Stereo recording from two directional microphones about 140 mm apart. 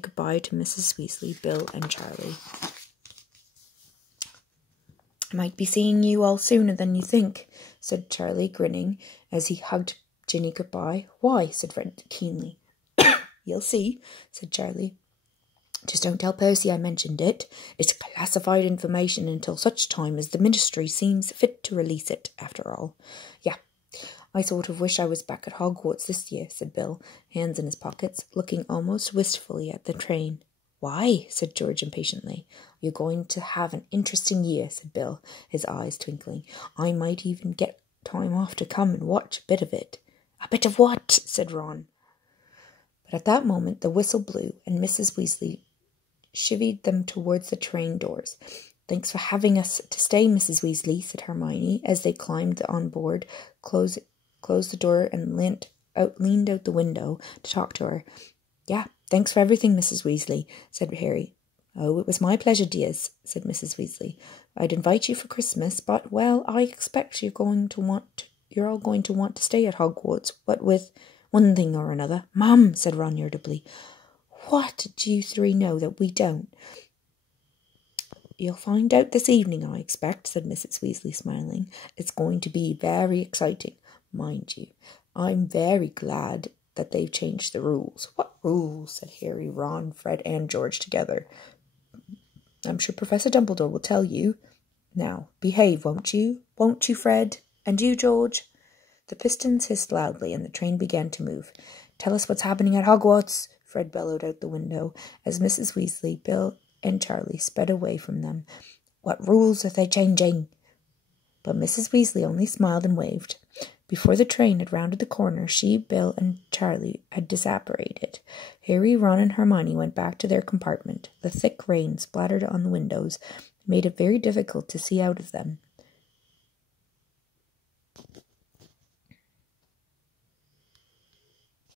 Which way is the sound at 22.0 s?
40° left (ahead or behind).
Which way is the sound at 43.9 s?
25° left (ahead or behind).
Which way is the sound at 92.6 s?
35° left (ahead or behind).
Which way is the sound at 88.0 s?
35° left (ahead or behind).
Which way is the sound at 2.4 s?
15° left (ahead or behind).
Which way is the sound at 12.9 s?
45° left (ahead or behind).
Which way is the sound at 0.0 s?
90° left.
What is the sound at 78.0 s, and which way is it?
Speech, 40° left (ahead or behind).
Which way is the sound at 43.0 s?
25° left (ahead or behind).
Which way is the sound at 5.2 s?
10° left (ahead or behind).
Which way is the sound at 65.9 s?
35° left (ahead or behind).